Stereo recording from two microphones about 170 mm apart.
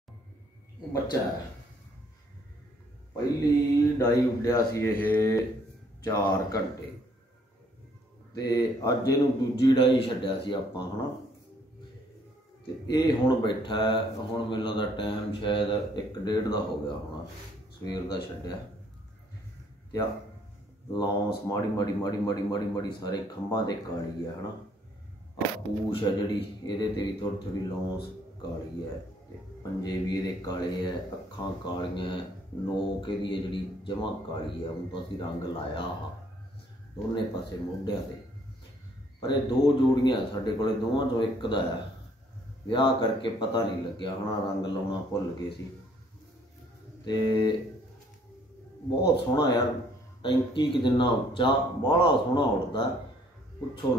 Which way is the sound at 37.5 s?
20° left (ahead or behind).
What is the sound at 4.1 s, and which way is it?
Speech, 20° left (ahead or behind).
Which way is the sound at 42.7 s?
30° left (ahead or behind).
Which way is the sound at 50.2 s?
30° left (ahead or behind).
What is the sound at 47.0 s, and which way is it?
Speech, 25° left (ahead or behind).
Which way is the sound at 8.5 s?
20° left (ahead or behind).